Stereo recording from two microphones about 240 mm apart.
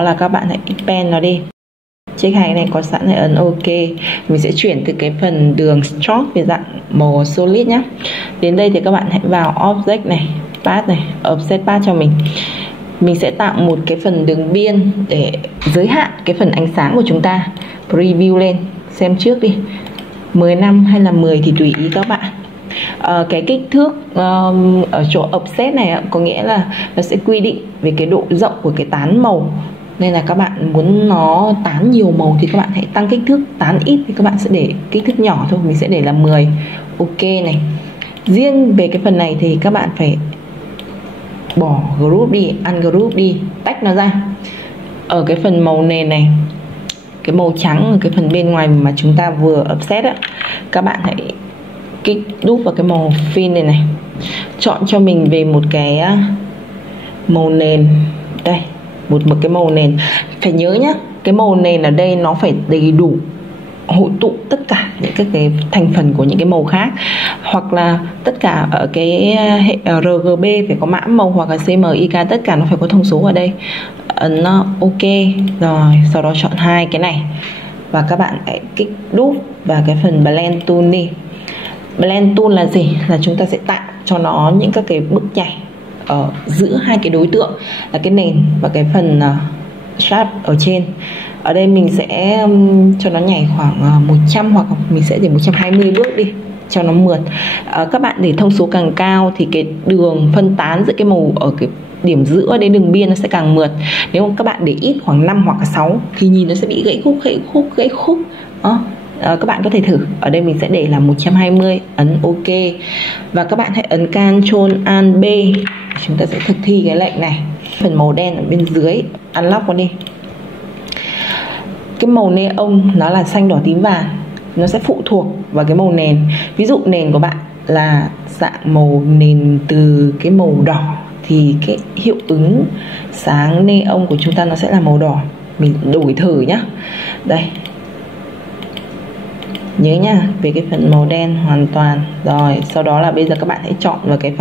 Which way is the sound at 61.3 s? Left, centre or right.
Centre.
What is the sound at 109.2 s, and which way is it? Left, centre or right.
A woman's voice, centre.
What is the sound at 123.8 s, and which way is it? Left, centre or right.
A man's voice, centre.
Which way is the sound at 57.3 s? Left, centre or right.
Centre.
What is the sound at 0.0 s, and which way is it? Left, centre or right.
Speech, centre.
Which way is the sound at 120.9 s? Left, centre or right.
Centre.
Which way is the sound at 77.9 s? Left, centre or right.
Centre.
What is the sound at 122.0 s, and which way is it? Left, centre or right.
A woman's voice, centre.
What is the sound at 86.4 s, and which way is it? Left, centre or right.
A woman's voice, right.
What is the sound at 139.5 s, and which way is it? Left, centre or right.
A man's voice, centre.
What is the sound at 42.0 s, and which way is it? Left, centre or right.
A woman's voice, centre.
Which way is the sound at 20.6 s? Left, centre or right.
Centre.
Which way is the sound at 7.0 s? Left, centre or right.
Centre.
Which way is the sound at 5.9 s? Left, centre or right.
Centre.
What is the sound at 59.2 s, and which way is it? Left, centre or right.
A woman's voice, centre.